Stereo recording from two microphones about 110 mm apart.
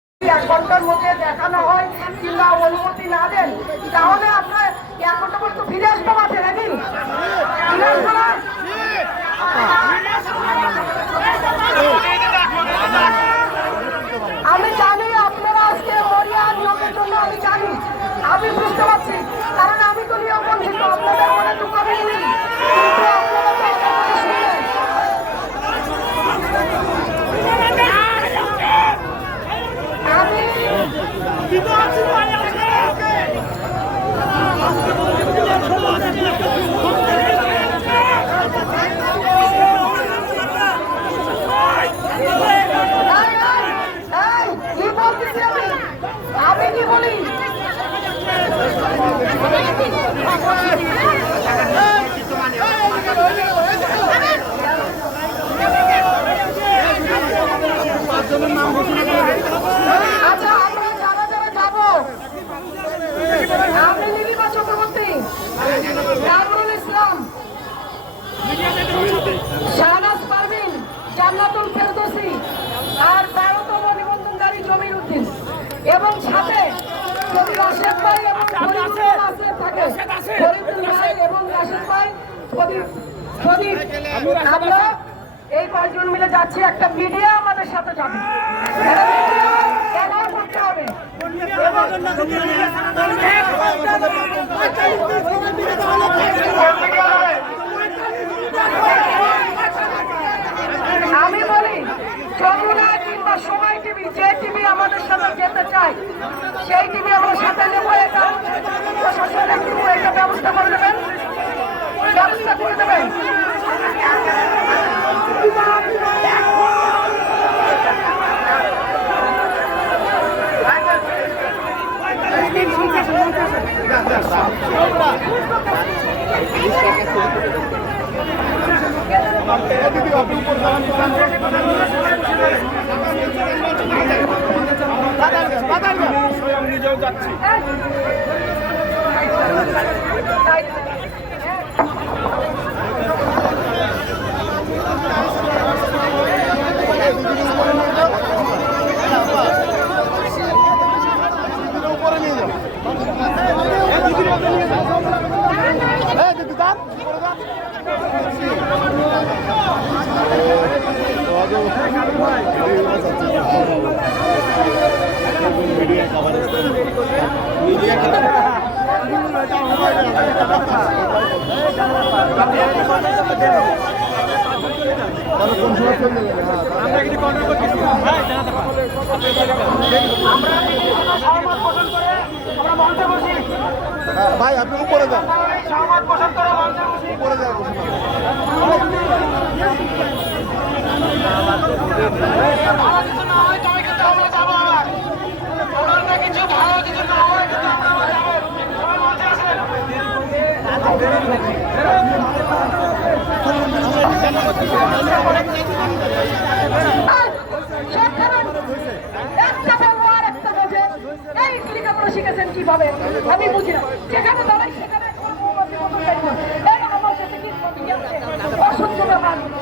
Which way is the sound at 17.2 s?
35° left (ahead or behind).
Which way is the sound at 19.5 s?
35° left (ahead or behind).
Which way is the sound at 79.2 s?
50° left (ahead or behind).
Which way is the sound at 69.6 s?
50° left (ahead or behind).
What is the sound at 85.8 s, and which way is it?
Speech, 70° left (ahead or behind).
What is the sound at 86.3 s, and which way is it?
A man's voice, 45° left (ahead or behind).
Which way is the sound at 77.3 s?
50° left (ahead or behind).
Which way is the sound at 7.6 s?
20° left (ahead or behind).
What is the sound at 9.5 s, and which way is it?
Chatter, 25° left (ahead or behind).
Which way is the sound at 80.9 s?
50° left (ahead or behind).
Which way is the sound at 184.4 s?
40° right (ahead or behind).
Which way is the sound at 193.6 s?
40° left (ahead or behind).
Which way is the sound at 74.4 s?
55° left (ahead or behind).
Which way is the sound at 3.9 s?
30° left (ahead or behind).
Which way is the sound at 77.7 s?
30° left (ahead or behind).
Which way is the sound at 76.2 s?
60° left (ahead or behind).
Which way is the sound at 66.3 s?
45° left (ahead or behind).